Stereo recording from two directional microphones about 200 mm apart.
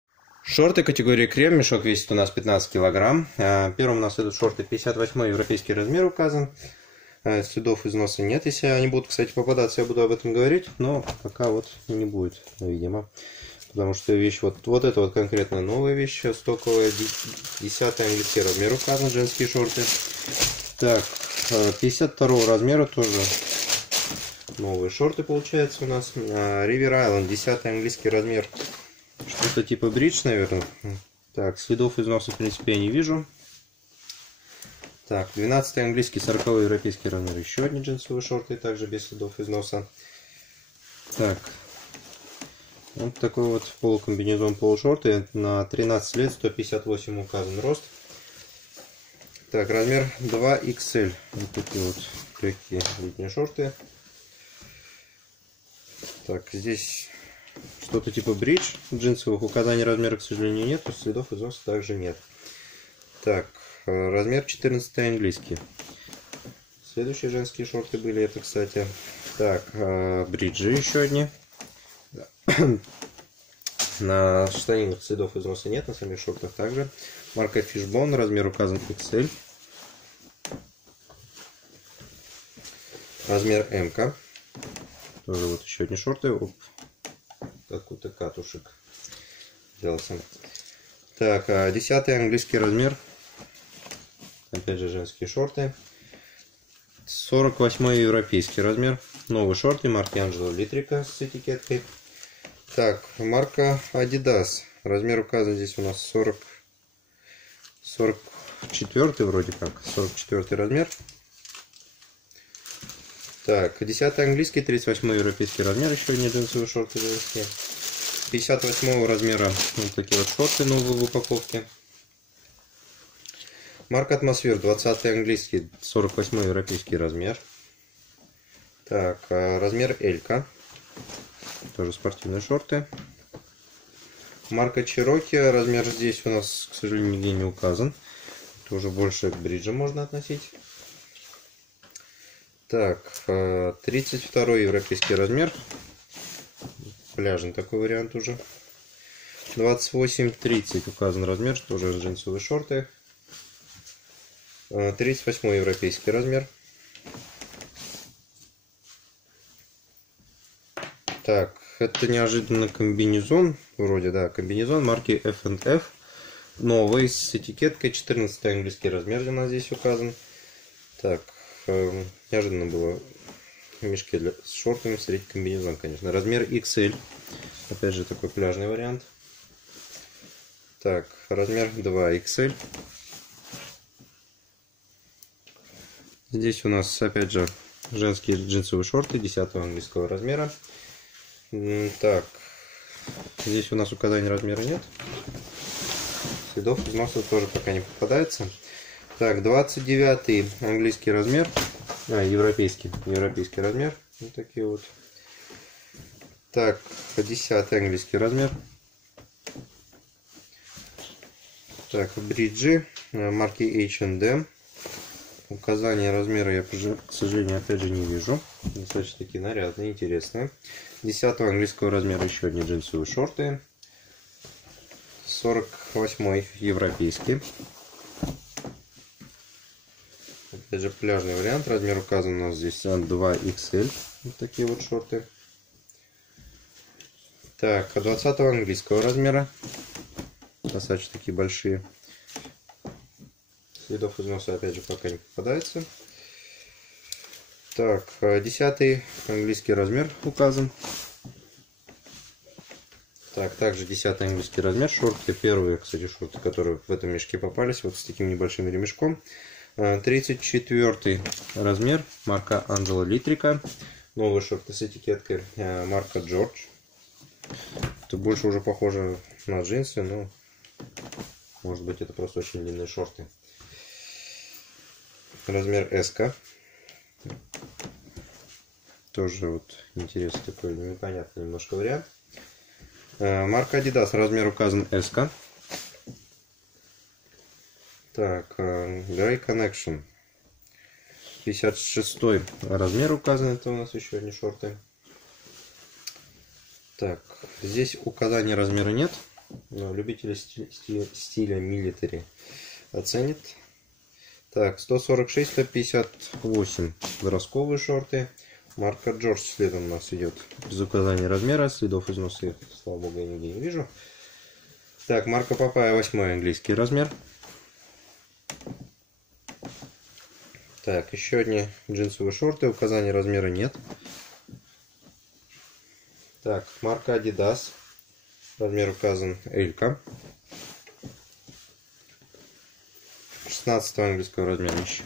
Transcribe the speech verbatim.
Шорты категории крем, мешок весит у нас пятнадцать килограмм. Первым у нас идут шорты пятьдесят восьмой европейский размер указан. Следов износа нет, если они будут, кстати, попадаться, я буду об этом говорить, но пока вот не будет, видимо. Потому что вещь, вот, вот это вот конкретно новая вещь, стоковая, десятый английский размер указан, женские шорты. Так, пятьдесят второго размера тоже новые шорты получается у нас. River Island, десятый английский размер, что-то типа бридж, наверное. Так, следов износа, в принципе, я не вижу. Так, двенадцатый английский, сороковой европейский размер, еще одни джинсовые шорты, также без следов износа. Так, вот такой вот полукомбинезон, полушорты, на тринадцать лет, сто пятьдесят восемь указан рост. Так, размер два икс эль, вот такие вот легкие летние шорты. Так, здесь что-то типа бридж джинсовых, указаний размера, к сожалению, нет, следов износа также нет. Так, размер четырнадцатый английский. Следующие женские шорты были это, кстати. Так, бриджи еще одни. На штанинах следов износа нет, на самих шортах также. Марка Fishbone, размер указан икс эль. Размер эм. Тоже вот еще одни шорты. Какой-то катушек взялся. Так, десятый английский размер. Опять же женские шорты. сорок восьмой европейский размер. Новые шорты марки Angelo Littrica с этикеткой. Так, марка Adidas. Размер указан здесь у нас сорок, сорок четвёртый вроде как. сорок четвёртый размер. Так, десятый английский, тридцать восьмой европейский размер. Еще одни джинсовые шорты женские. пятьдесят восьмого размера вот такие вот шорты новые в упаковке. Марка Атмосфер, двадцатый английский, сорок восьмой европейский размер. Так, размер эль. Тоже спортивные шорты. Марка Cherokee, размер здесь у нас, к сожалению, нигде не указан. Тоже больше к бриджам можно относить. Так, тридцать второй европейский размер. Пляжный такой вариант уже. двадцать восемь тридцать указан размер, тоже джинсовые шорты. тридцать восьмой европейский размер. Так, это неожиданно комбинезон, вроде, да, комбинезон марки эф энд эф. Новый, с этикеткой, четырнадцатый английский размер у нас здесь указан. Так, э, неожиданно было в мешке для, с шортами встретить комбинезон, конечно. Размер икс эль, опять же такой пляжный вариант. Так, размер два икс эль. Здесь у нас опять же женские джинсовые шорты десятого английского размера. Так, здесь у нас указания размера нет. Следов износа тоже пока не попадается. Так, двадцать девятый английский размер. А, европейский. Европейский размер. Вот такие вот. Так, десятый английский размер. Так, бриджи марки эйч энд эм. Указания размера я, к сожалению, опять же не вижу. Достаточно такие нарядные, интересные. десятого английского размера еще одни джинсовые шорты. сорок восьмой европейский. Опять же пляжный вариант. Размер указан у нас здесь два икс эль. Вот такие вот шорты. Так, двадцатого английского размера. Достаточно такие большие. Следов износа опять же пока не попадается. Так, десятый английский размер указан. Так, также десятый английский размер. Шорты. Первые, кстати, шорты, которые в этом мешке попались. Вот с таким небольшим ремешком. тридцать четвёртый размер. Марка Angelo Littrica. Новые шорты с этикеткой. Марка George. Это больше уже похоже на джинсы, но может быть это просто очень длинные шорты. Размер эс. Тоже вот интересный такой непонятный немножко вариант. Марка Adidas, размер указан эс. Так, Grey Connection. пятьдесят шестой размер указан, это у нас еще одни шорты. Так, здесь указания размера нет, но любители стиля, стиля милитари оценят. Так, сто сорок шесть — сто пятьдесят восемь подростковые шорты. Марка George следом у нас идет без указания размера. Следов износа, слава богу, я нигде не вижу. Так, марка Papaya, восьмой английский размер. Так, еще одни джинсовые шорты. Указания размера нет. Так, марка Adidas. Размер указан эль. шестнадцатого английского размера еще,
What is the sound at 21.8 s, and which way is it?
Speech, 30° left (ahead or behind).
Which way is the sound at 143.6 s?
40° left (ahead or behind).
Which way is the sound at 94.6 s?
35° left (ahead or behind).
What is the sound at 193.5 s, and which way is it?
Speech, 35° left (ahead or behind).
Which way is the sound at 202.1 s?
15° left (ahead or behind).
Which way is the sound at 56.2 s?
45° left (ahead or behind).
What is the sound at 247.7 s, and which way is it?
Speech, 45° left (ahead or behind).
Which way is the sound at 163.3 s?
40° left (ahead or behind).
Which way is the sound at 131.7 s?
35° left (ahead or behind).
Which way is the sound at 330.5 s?
Centre (ahead or behind).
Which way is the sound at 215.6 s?
45° left (ahead or behind).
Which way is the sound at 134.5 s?
40° left (ahead or behind).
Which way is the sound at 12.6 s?
25° left (ahead or behind).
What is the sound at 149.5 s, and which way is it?
Speech, 45° left (ahead or behind).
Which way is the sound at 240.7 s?
45° left (ahead or behind).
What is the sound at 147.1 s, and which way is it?
Speech, 40° left (ahead or behind).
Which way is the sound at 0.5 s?
45° left (ahead or behind).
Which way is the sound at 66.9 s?
40° left (ahead or behind).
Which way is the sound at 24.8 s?
35° left (ahead or behind).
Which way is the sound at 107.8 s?
40° left (ahead or behind).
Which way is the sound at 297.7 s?
45° left (ahead or behind).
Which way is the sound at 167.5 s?
40° left (ahead or behind).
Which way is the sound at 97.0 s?
40° left (ahead or behind).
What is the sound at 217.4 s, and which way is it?
Speech, 25° left (ahead or behind).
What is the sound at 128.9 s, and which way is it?
Speech, 45° left (ahead or behind).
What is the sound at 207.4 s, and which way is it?
Speech, 45° left (ahead or behind).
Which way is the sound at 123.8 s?
45° left (ahead or behind).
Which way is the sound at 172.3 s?
45° left (ahead or behind).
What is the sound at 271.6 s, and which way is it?
Speech, 35° left (ahead or behind).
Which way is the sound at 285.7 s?
Centre (ahead or behind).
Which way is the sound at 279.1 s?
40° left (ahead or behind).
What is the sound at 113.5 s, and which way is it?
Speech, 45° left (ahead or behind).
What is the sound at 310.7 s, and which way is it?
Speech, 30° left (ahead or behind).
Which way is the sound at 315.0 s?
40° left (ahead or behind).